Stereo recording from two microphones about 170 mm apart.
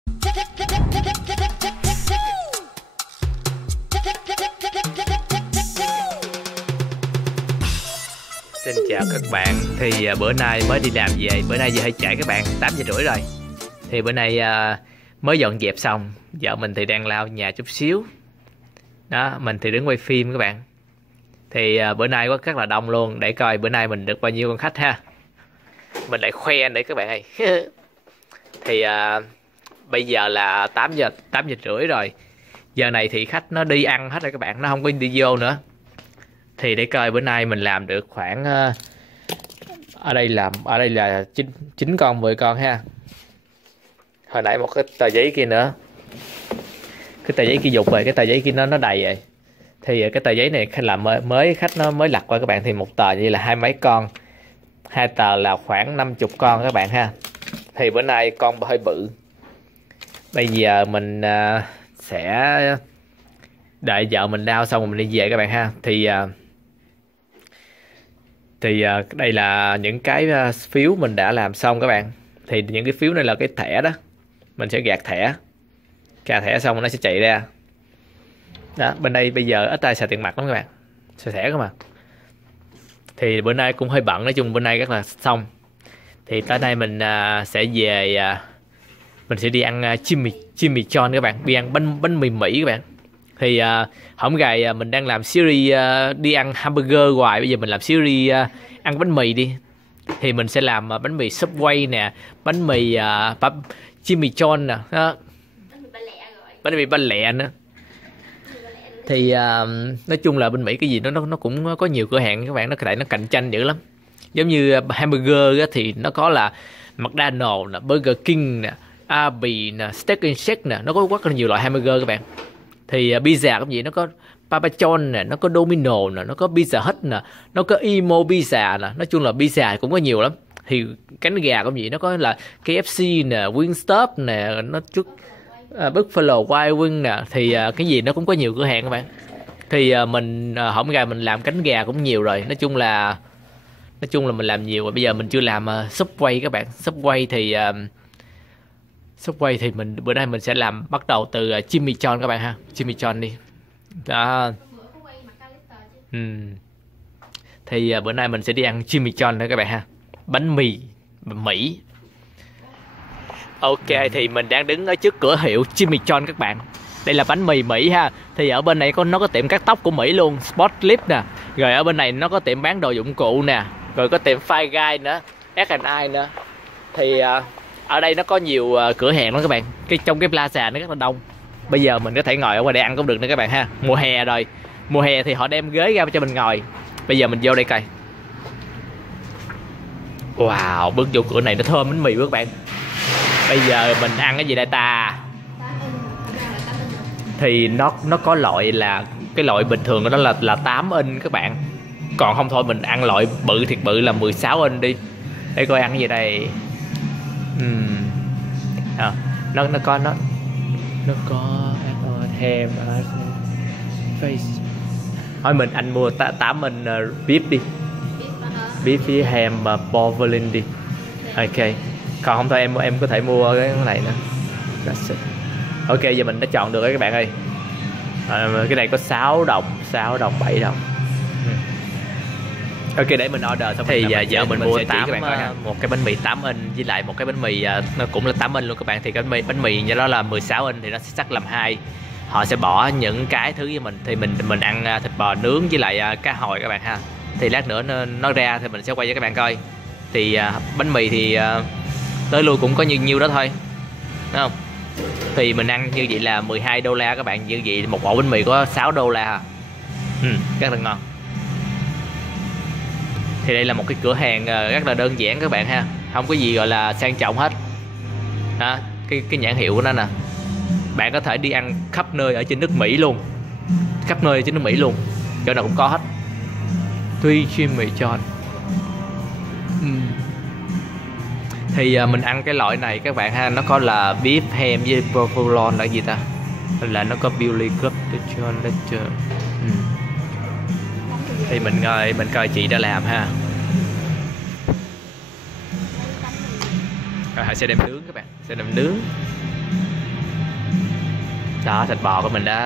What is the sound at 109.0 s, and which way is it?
A man's voice, 20° right (ahead or behind).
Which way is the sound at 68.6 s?
5° right (ahead or behind).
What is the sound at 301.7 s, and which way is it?
Speech, 10° right (ahead or behind).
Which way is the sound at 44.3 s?
25° right (ahead or behind).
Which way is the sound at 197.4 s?
10° right (ahead or behind).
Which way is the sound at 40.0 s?
25° right (ahead or behind).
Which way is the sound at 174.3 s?
5° left (ahead or behind).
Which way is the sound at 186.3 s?
10° right (ahead or behind).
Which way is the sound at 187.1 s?
Centre (ahead or behind).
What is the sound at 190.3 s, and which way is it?
Speech, centre (ahead or behind).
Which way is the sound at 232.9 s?
10° right (ahead or behind).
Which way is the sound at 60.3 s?
10° right (ahead or behind).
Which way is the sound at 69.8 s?
5° right (ahead or behind).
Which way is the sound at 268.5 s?
Centre (ahead or behind).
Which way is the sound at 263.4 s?
Centre (ahead or behind).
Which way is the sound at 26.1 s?
Centre (ahead or behind).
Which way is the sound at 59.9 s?
15° right (ahead or behind).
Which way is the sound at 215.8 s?
10° right (ahead or behind).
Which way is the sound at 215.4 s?
20° right (ahead or behind).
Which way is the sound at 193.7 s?
Centre (ahead or behind).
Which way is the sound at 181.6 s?
15° right (ahead or behind).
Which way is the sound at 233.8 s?
Centre (ahead or behind).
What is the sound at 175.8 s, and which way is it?
Speech, 20° right (ahead or behind).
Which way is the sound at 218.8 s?
10° right (ahead or behind).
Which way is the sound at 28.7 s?
Centre (ahead or behind).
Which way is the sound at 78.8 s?
15° right (ahead or behind).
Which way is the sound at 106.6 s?
Centre (ahead or behind).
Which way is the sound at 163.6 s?
Centre (ahead or behind).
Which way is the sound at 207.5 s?
15° right (ahead or behind).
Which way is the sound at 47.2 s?
10° right (ahead or behind).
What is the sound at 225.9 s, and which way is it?
Speech, 15° right (ahead or behind).